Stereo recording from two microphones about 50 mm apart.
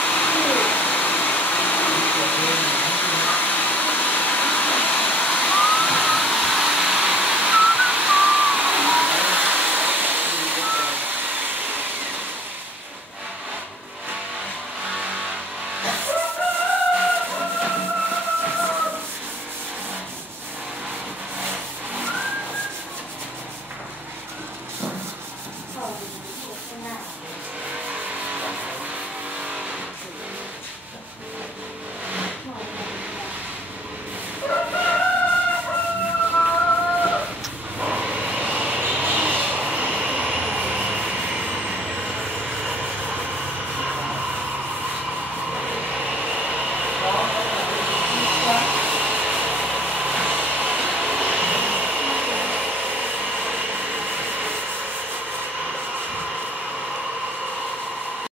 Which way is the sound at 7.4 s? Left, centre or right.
Right.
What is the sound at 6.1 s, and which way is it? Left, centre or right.
Vacuum cleaner, centre.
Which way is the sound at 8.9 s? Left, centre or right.
Right.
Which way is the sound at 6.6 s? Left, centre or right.
Centre.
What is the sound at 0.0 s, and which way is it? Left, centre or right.
Vehicle, left.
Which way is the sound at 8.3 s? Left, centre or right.
Right.